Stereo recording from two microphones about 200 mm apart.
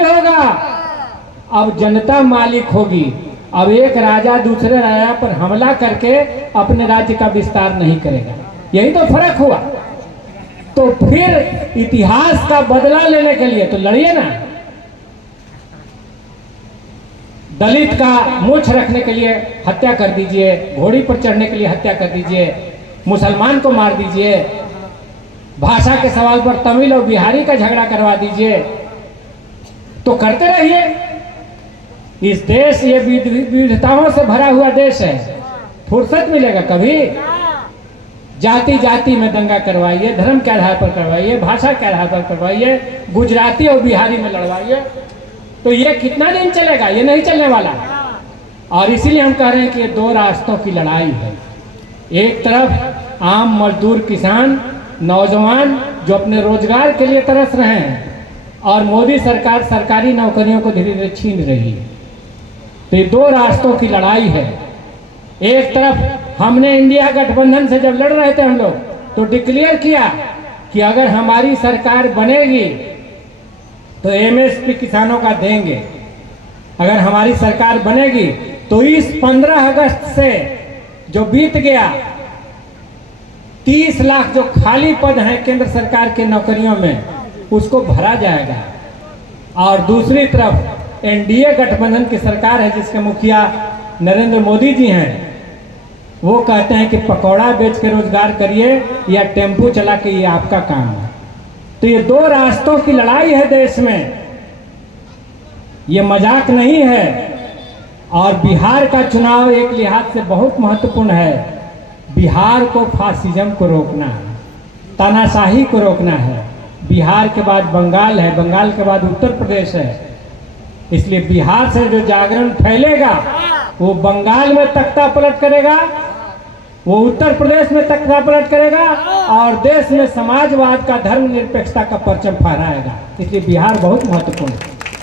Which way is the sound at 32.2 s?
25° right (ahead or behind).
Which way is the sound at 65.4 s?
25° right (ahead or behind).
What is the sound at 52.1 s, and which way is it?
Speech, 25° right (ahead or behind).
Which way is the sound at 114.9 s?
30° right (ahead or behind).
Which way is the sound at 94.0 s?
30° right (ahead or behind).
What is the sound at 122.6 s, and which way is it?
A man's voice, 25° right (ahead or behind).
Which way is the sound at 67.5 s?
25° right (ahead or behind).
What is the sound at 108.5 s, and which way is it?
A man's voice, 25° right (ahead or behind).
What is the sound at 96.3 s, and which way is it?
A man's voice, 30° right (ahead or behind).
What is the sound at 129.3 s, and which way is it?
A man's voice, 25° right (ahead or behind).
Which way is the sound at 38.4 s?
25° right (ahead or behind).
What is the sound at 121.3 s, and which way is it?
A man's voice, 25° right (ahead or behind).